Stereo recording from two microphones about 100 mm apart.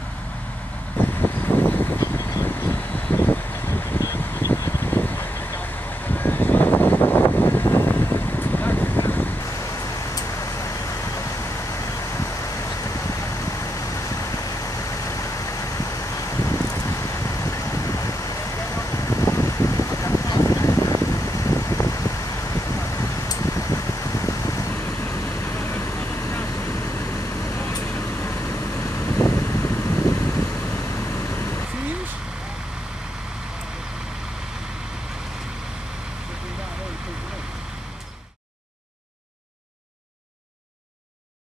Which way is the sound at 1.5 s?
20° left (ahead or behind).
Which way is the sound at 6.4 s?
15° left (ahead or behind).